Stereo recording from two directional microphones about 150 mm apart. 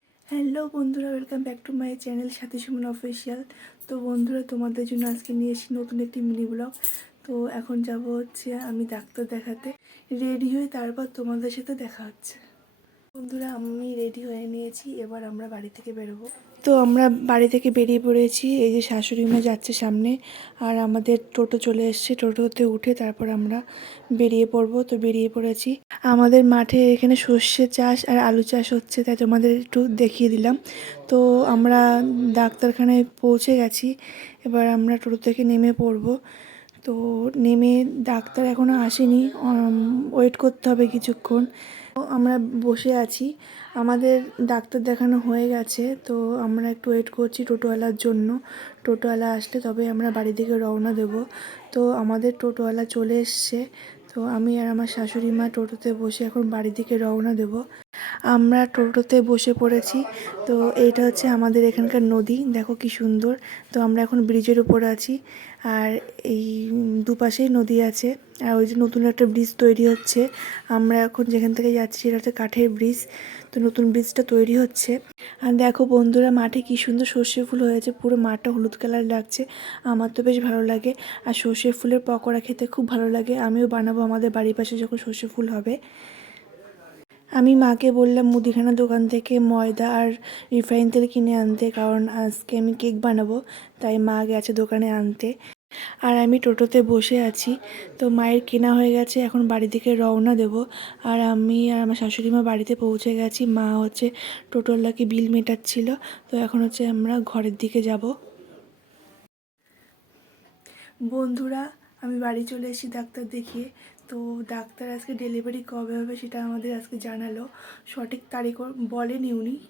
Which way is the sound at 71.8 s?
50° right (ahead or behind).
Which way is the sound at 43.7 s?
30° right (ahead or behind).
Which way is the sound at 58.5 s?
60° right (ahead or behind).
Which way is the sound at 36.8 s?
45° right (ahead or behind).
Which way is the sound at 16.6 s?
55° right (ahead or behind).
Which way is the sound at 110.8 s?
20° left (ahead or behind).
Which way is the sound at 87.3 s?
55° right (ahead or behind).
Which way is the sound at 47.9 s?
30° right (ahead or behind).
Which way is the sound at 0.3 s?
20° left (ahead or behind).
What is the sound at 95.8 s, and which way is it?
Speech, 50° right (ahead or behind).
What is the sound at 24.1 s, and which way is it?
Speech, 40° right (ahead or behind).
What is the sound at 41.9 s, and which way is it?
A woman's voice, 30° right (ahead or behind).